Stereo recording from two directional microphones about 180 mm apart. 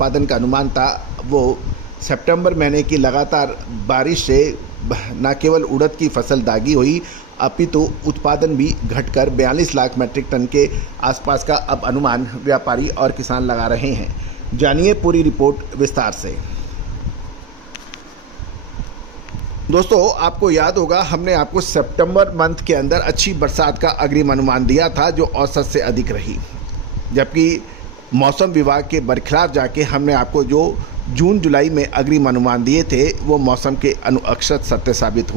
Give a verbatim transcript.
उत्पादन का अनुमान था वो सितंबर महीने की लगातार बारिश से न केवल उड़द की फसल दागी हुई अपितु तो उत्पादन भी घटकर बयालीस लाख मीट्रिक टन के आसपास का अब अनुमान व्यापारी और किसान लगा रहे हैं। जानिए पूरी रिपोर्ट विस्तार से। दोस्तों, आपको याद होगा हमने आपको सितंबर मंथ के अंदर अच्छी बरसात का अग्रिम अनुमान दिया था जो औसत से अधिक रही, जबकि मौसम विभाग के बरखिलाफ जाके हमने आपको जो जून जुलाई में अग्रिम अनुमान दिए थे वो मौसम के अनु अक्षत सत्य साबित हुए।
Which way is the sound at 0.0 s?
50° right (ahead or behind).